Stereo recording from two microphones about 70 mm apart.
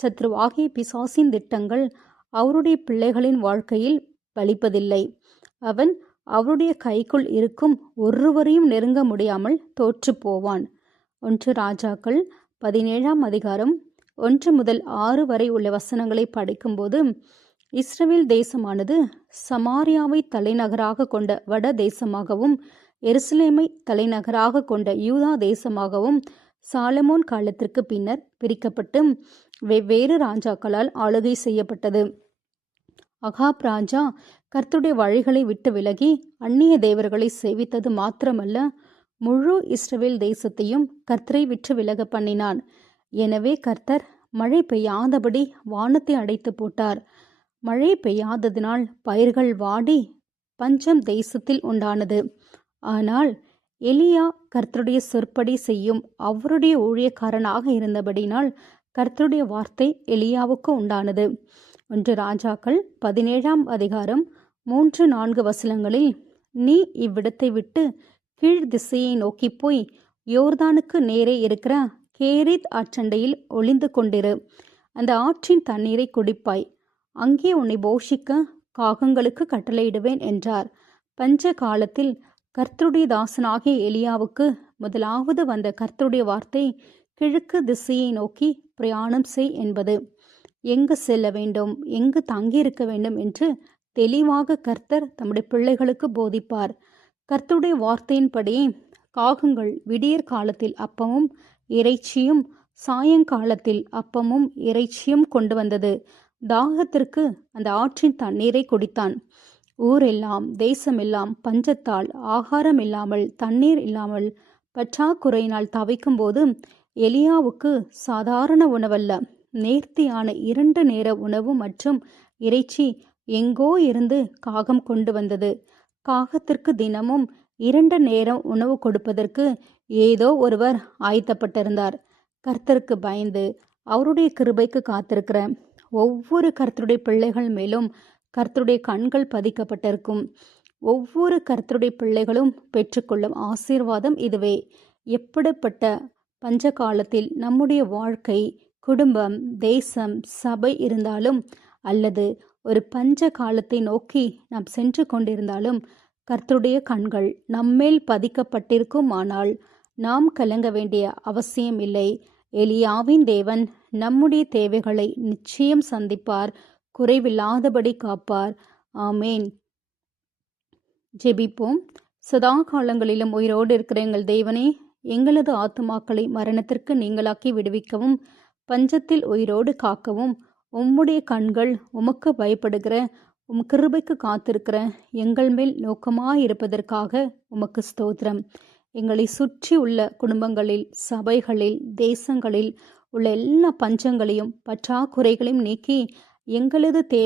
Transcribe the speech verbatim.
சத்ருவாகிய பிசாசின் திட்டங்கள் அவருடைய பிள்ளைகளின் வாழ்க்கையில் பலிப்பதில்லை. அவன் அவருடைய கைக்குள் இருக்கும் ஒருவரையும் நெருங்க முடியாமல் தோற்று போவான். ஒன்று ராஜாக்கள் பதினேழாம் அதிகாரம் ஒன்று முதல் ஆறு வரை உள்ள வசனங்களை படிக்கும்போது, இஸ்ரவேல் தேசமானது சமாரியாவை தலைநகராக கொண்ட வட தேசமாகவும் எருசலேமை தலைநகராக கொண்ட யூதா தேசமாகவும் சாலமோன் காலத்திற்கு பின்னர் பிரிக்கப்பட்டு வெவ்வேறு ராஜாக்களால் ஆளுகை செய்யப்பட்டது. அகாப் ராஜா கர்த்தருடைய வழிகளை விட்டு விலகி அந்நிய தேவர்களை சேவித்தது மாத்திரமல்ல, முழு இஸ்ரவேல் தேசத்தையும் கர்த்தரை விட்டு விலக பண்ணினான். எனவே கர்த்தர் மழை பெய்யாதபடி வானத்தை அடைத்து போட்டார். மழை பெய்யாததினால் பயிர்கள் வாடி பஞ்சம் தேசத்தில் உண்டானது. ஆனால் எலியா கர்த்தருடைய சொற்படி செய்யும் அவருடைய ஊழியக்காரனாக இருந்தபடினால் கர்த்தருடைய வார்த்தை எலியாவுக்கு உண்டானது. ஒன்று ராஜாக்கள் பதினேழாம் அதிகாரம் மூன்று நான்கு வசனங்களில், நீ இவ்விடத்தை விட்டு கீழ் திசையை நோக்கி போய் யோர்தானுக்கு நேரே இருக்கிற கேரித் ஆற்றண்டையில் ஒளிந்து கொண்டிரு. அந்த ஆற்றின் தண்ணீரை குடிப்பாய். அங்கே உன்னை போஷிக்க காகங்களுக்கு கட்டளையிடுவேன் என்றார். பஞ்ச காலத்தில் கர்த்தருடைய தாசனாகிய எலியாவுக்கு முதலாவது வந்த கர்த்தருடைய வார்த்தை கிழக்கு திசையை நோக்கி பிரயாணம் செய் என்பது. எங்கு செல்ல வேண்டும், எங்கு தங்கியிருக்க வேண்டும் என்று தெளிவாக கர்த்தர் தம்முடைய பிள்ளைகளுக்கு போதிப்பார். கர்த்தருடைய வார்த்தையின்படியே காகங்கள் விடியற் காலத்தில் அப்பமும் இறைச்சியும் சாயங்காலத்தில் அப்பமும் இறைச்சியும் கொண்டு வந்தது. தாகத்திற்கு அந்த ஆற்றின் தண்ணீரை குடித்தான். ஊரெல்லாம் தேசமெல்லாம் பஞ்சத்தால் ஆகாரம் இல்லாமல் தண்ணீர் இல்லாமல் பற்றாக்குறையினால் தவிக்கும் போது எலியாவுக்கு சாதாரண உணவல்ல, நேர்த்தியான இரண்டு நேர உணவு மற்றும் இறைச்சி எங்கோ இருந்து காகம் கொண்டு வந்தது. காகத்திற்கு தினமும் இரண்டு நேரம் உணவு கொடுப்பதற்கு ஏதோ ஒருவர் ஆயத்தப்பட்டிருந்தார். கர்த்தருக்கு பயந்து அவருடைய கிருபைக்கு காத்திருக்கிற ஒவ்வொரு கர்த்தருடைய பிள்ளைகள் மேலும் கர்த்தருடைய கண்கள் பதிக்கப்பட்டிருக்கும். ஒவ்வொரு கர்த்தருடைய பிள்ளைகளும் பெற்றுக்கொள்ளும் ஆசீர்வாதம் இதுவே. எப்படிப்பட்ட பஞ்ச காலத்தில் நம்முடைய வாழ்க்கை, குடும்பம், தேசம், சபை இருந்தாலும் அல்லது ஒரு பஞ்ச காலத்தை நோக்கி நாம் சென்று கொண்டிருந்தாலும் கர்த்தருடைய கண்கள் நம்மேல் பதிக்கப்பட்டிருக்குமானால் நாம் கலங்க வேண்டிய அவசியம் இல்லை. எலியாவின் தேவன் நம்முடைய தேவைகளை நிச்சயம் சந்திப்பார், குறைவில்லாதபடி காப்பார். ஆமேன். ஜெபிப்போம். சதா காலங்களிலும் உயிரோடு இருக்கிற எங்கள் தேவனே, எங்களது ஆத்துமாக்களை மரணத்திற்கு நீங்களாக்கி விடுவிக்கவும் பஞ்சத்தில் உயிரோடு காக்கவும் உம்முடைய கண்கள் உமக்கு பயப்படுகிற உம் கிருபைக்கு காத்திருக்கிற எங்கள் மேல் நோக்கமாயிருப்பதற்காக உமக்கு ஸ்தோத்திரம். எங்களை சுற்றி உள்ள குடும்பங்களில், சபைகளில், தேசங்களில் உள்ள எல்லா பஞ்சங்களையும் பற்றாக்குறைகளையும் நீக்கி எங்களது தேவை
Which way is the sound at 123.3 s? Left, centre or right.
Right.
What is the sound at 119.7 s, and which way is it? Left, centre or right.
Speech, right.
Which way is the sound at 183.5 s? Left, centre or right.
Right.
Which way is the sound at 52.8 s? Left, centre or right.
Right.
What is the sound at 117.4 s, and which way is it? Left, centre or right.
A woman's voice, right.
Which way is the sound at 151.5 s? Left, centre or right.
Right.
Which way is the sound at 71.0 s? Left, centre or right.
Right.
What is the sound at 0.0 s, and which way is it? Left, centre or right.
A woman's voice, centre.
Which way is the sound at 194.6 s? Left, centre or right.
Right.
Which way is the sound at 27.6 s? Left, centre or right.
Right.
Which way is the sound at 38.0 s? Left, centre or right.
Right.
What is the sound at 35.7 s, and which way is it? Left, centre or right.
A woman's voice, centre.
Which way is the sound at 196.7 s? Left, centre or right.
Right.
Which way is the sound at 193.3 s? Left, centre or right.
Right.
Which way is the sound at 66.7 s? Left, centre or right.
Right.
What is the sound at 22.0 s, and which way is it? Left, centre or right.
A woman's voice, centre.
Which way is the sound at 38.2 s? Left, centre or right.
Centre.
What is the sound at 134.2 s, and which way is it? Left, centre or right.
Speech, right.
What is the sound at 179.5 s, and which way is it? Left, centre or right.
Speech, right.